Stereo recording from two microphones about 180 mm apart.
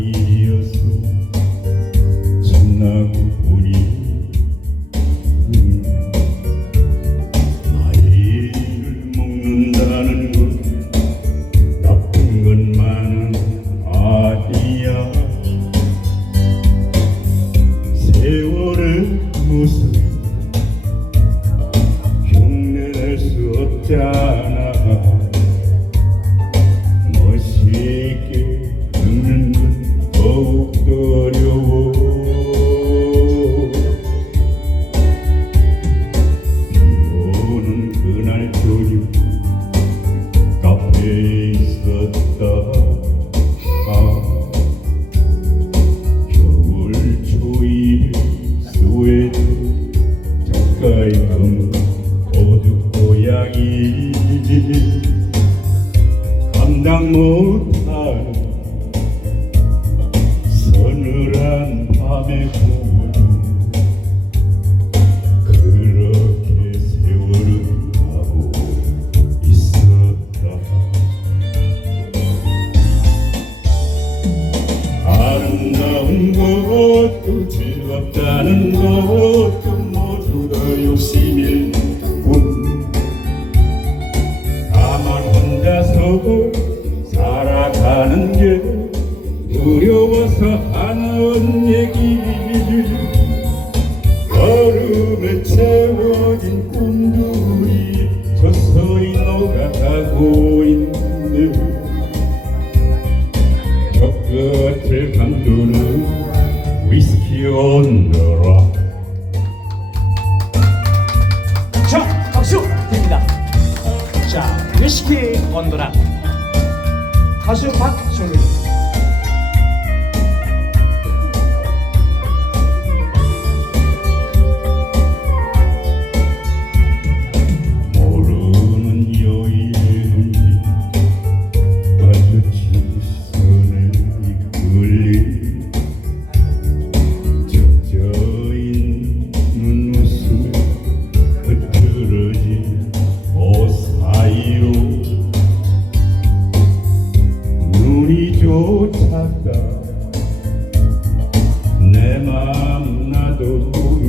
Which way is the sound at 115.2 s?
10° left (ahead or behind).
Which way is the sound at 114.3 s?
30° left (ahead or behind).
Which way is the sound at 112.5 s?
5° left (ahead or behind).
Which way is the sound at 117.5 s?
Centre (ahead or behind).